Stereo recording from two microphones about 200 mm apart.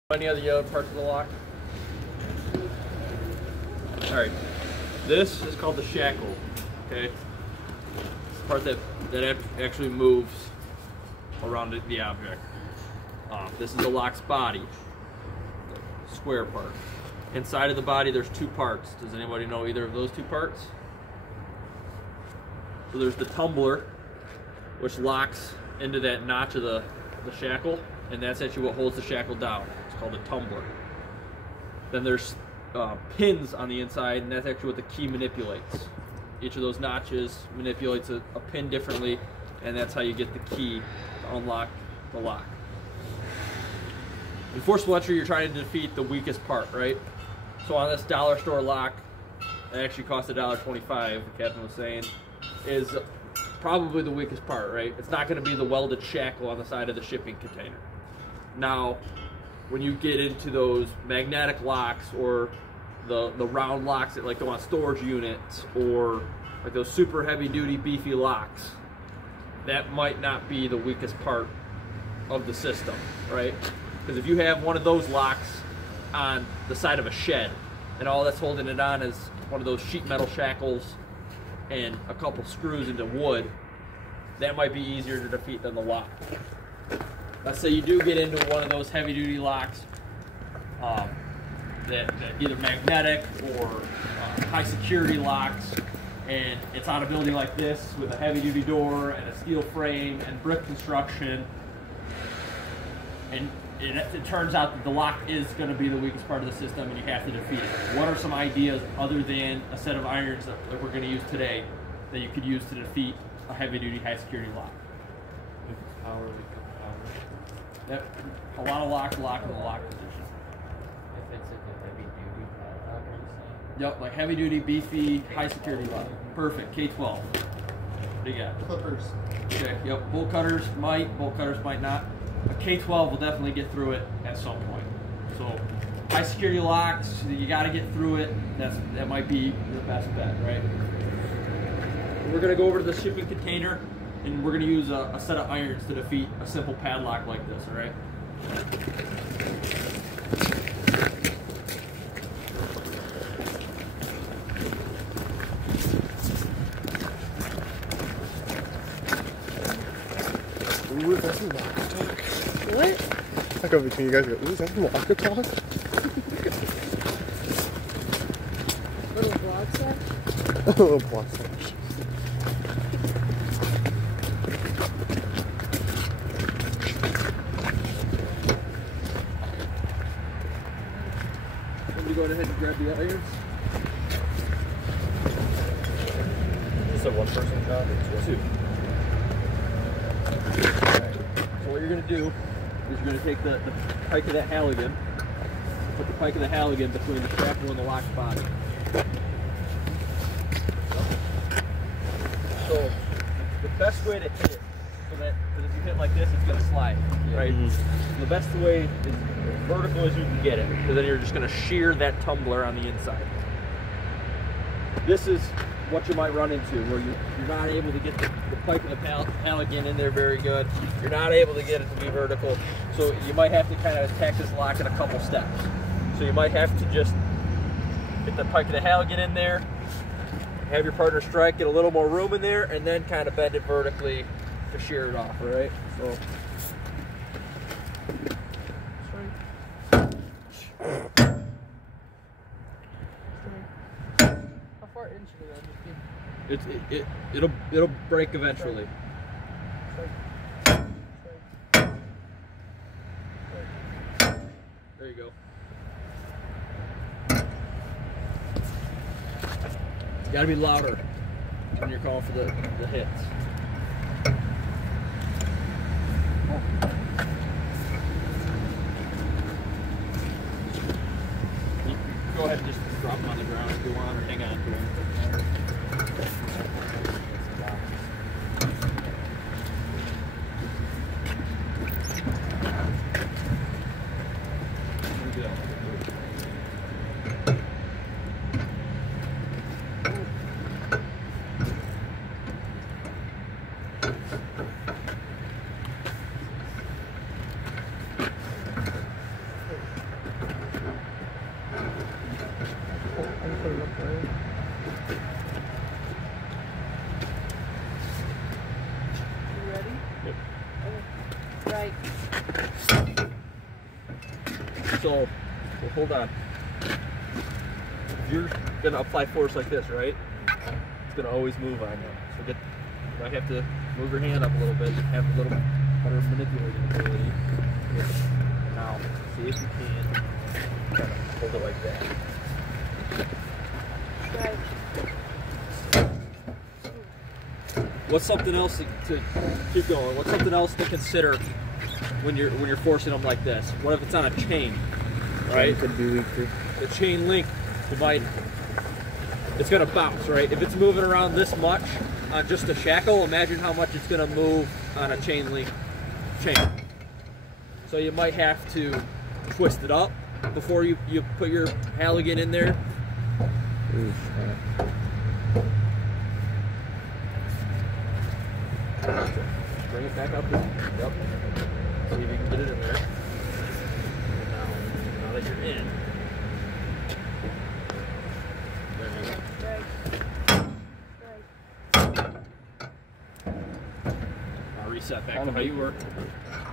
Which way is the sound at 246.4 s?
55° left (ahead or behind).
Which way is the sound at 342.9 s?
55° left (ahead or behind).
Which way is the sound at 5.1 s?
5° right (ahead or behind).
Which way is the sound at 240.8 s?
10° right (ahead or behind).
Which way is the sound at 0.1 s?
Centre (ahead or behind).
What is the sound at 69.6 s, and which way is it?
Speech, 5° right (ahead or behind).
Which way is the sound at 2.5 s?
30° right (ahead or behind).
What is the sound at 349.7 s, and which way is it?
Speech, 60° left (ahead or behind).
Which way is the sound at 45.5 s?
Centre (ahead or behind).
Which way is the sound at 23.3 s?
10° left (ahead or behind).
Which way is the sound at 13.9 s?
Centre (ahead or behind).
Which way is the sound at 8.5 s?
Centre (ahead or behind).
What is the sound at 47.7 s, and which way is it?
Speech, 5° left (ahead or behind).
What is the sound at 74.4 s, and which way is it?
Speech, centre (ahead or behind).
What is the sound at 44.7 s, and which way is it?
Speech, centre (ahead or behind).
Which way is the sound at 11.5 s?
Centre (ahead or behind).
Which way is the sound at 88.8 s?
Centre (ahead or behind).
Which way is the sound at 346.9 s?
60° left (ahead or behind).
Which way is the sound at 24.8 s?
Centre (ahead or behind).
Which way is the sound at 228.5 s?
5° left (ahead or behind).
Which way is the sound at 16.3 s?
Centre (ahead or behind).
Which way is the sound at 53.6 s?
Centre (ahead or behind).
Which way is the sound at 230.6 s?
10° left (ahead or behind).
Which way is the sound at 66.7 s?
10° right (ahead or behind).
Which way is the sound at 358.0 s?
55° left (ahead or behind).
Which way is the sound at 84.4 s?
5° right (ahead or behind).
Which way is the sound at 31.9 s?
5° left (ahead or behind).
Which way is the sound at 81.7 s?
Centre (ahead or behind).